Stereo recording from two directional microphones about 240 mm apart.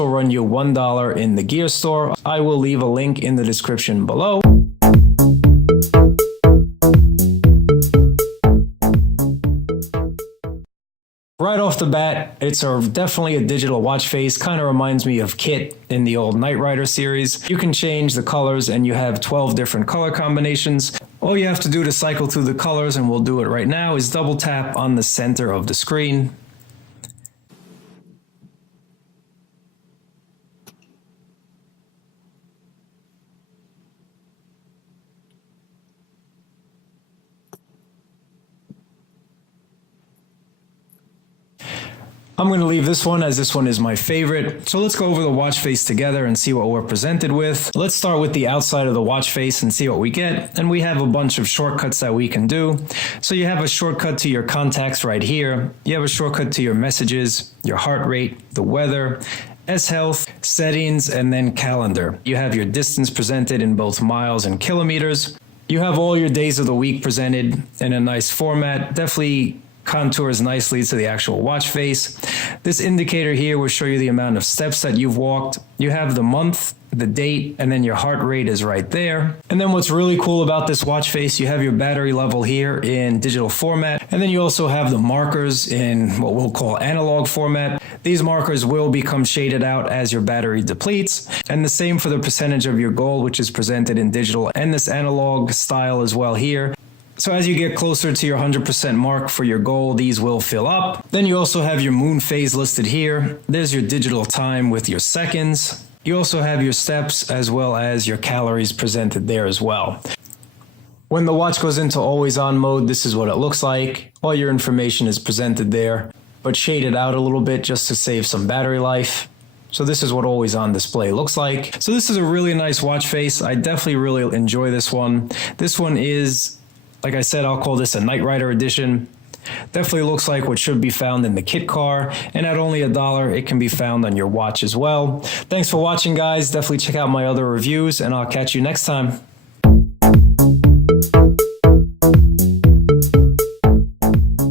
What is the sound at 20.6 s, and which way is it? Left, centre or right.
Speech, left.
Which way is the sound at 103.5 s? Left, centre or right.
Left.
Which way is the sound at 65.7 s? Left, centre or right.
Left.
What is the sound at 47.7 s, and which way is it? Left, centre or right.
Speech, left.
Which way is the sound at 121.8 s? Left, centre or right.
Left.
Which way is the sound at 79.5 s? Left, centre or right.
Left.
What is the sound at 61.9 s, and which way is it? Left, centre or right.
Speech, left.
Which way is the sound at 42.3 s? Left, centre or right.
Centre.